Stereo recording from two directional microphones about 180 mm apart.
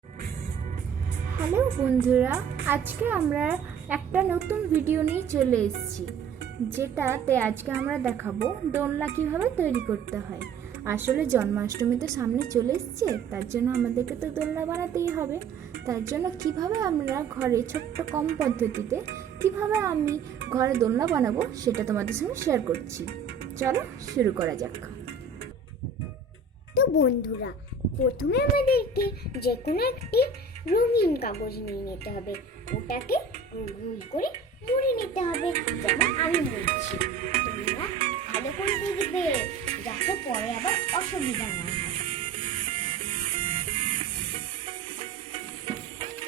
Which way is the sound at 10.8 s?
10° right (ahead or behind).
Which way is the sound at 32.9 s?
55° left (ahead or behind).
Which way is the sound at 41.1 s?
30° right (ahead or behind).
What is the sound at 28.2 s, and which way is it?
A child's voice, 65° left (ahead or behind).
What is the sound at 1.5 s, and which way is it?
A woman's voice, 10° right (ahead or behind).